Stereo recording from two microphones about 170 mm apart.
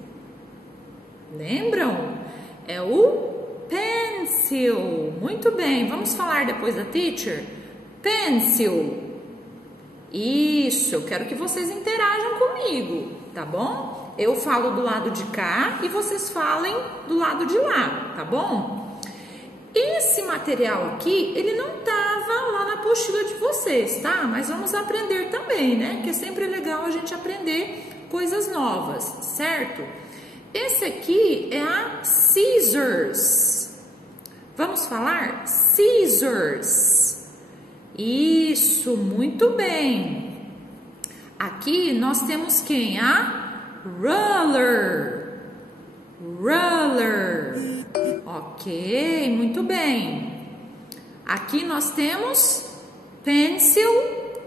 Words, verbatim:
Lembram? É o pencil. Muito bem, vamos falar depois da teacher? Pencil. Isso, eu quero que vocês interajam comigo, tá bom? Eu falo do lado de cá e vocês falem do lado de lá, tá bom? Esse material aqui, ele não tava lá na apostila de vocês, tá? Mas vamos aprender também, né? Porque é sempre legal a gente aprender coisas novas, certo? Esse aqui é a scissors. Vamos falar? Scissors. Isso, muito bem. Aqui nós temos quem? A ruler. Ruler. Ok, muito bem. Aqui nós temos pencil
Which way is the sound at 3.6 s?
Centre (ahead or behind).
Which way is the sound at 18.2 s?
Centre (ahead or behind).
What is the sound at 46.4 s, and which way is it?
Speech, centre (ahead or behind).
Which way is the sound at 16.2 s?
Centre (ahead or behind).